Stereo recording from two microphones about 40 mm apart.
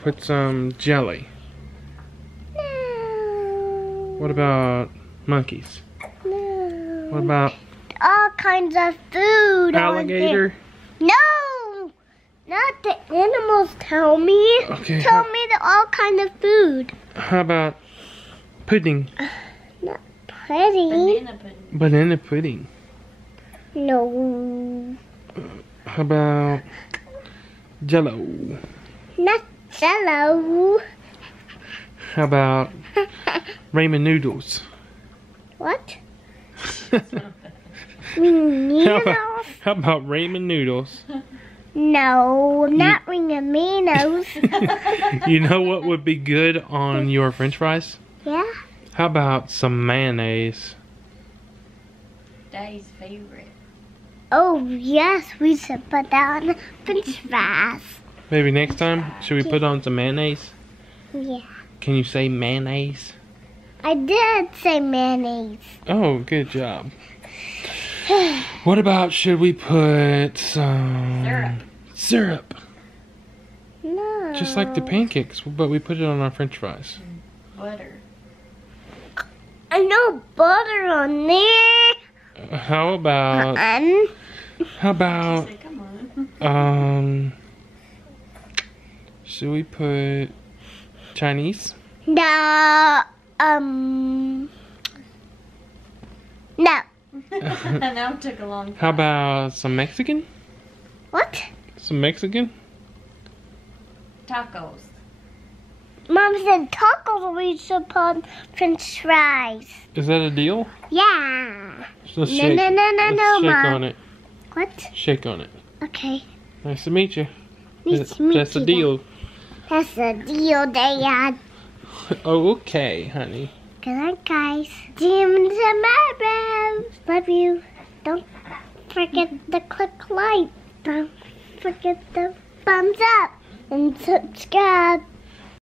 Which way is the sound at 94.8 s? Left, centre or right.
Centre.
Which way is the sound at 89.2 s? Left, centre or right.
Right.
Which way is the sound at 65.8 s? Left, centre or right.
Right.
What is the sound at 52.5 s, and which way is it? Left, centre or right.
A woman's voice, left.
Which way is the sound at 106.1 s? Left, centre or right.
Centre.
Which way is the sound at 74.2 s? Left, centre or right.
Right.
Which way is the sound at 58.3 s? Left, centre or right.
Right.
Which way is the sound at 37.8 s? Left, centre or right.
Right.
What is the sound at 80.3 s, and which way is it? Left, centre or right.
A child's voice, centre.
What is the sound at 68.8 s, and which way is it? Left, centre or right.
Speech, right.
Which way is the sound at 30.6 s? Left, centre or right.
Centre.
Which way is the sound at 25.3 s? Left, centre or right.
Right.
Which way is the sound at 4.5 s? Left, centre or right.
Centre.